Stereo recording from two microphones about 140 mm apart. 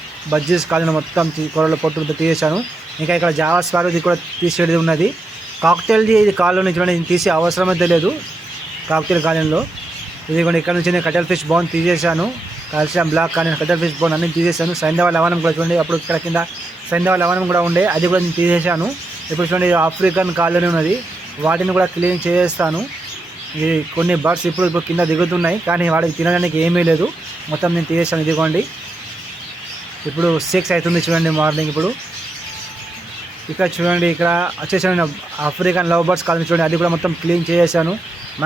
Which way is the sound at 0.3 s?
10° right (ahead or behind).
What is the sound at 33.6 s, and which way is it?
Speech, 5° right (ahead or behind).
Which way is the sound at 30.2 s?
5° right (ahead or behind).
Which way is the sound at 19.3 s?
15° right (ahead or behind).